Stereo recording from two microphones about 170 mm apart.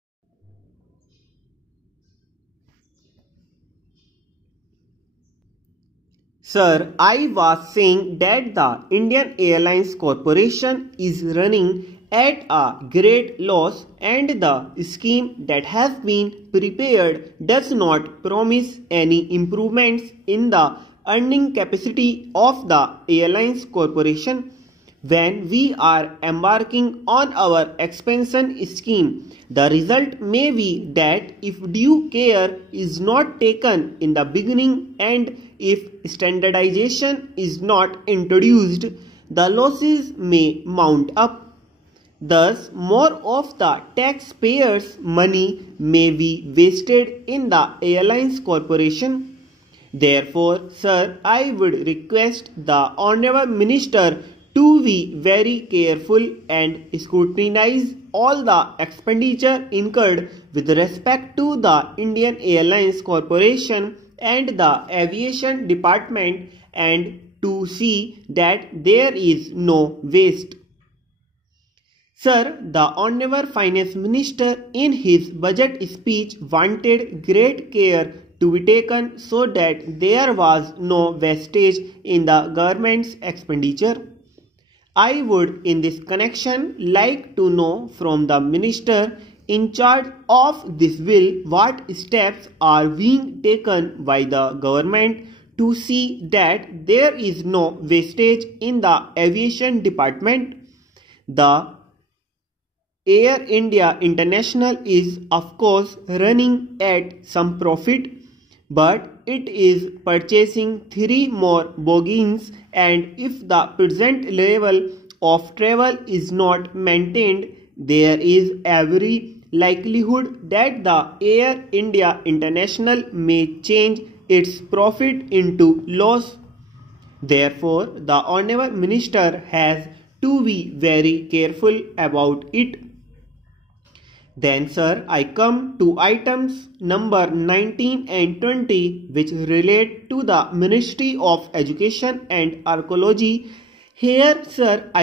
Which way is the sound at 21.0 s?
25° right (ahead or behind).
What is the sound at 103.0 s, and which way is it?
Speech, 30° right (ahead or behind).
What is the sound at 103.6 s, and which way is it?
Speech, 30° right (ahead or behind).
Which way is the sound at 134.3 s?
25° right (ahead or behind).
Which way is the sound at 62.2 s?
25° right (ahead or behind).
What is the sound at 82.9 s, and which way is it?
Speech, 25° right (ahead or behind).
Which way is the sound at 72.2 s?
30° right (ahead or behind).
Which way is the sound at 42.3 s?
30° right (ahead or behind).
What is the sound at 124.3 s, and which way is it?
Speech, 30° right (ahead or behind).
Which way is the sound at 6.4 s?
20° right (ahead or behind).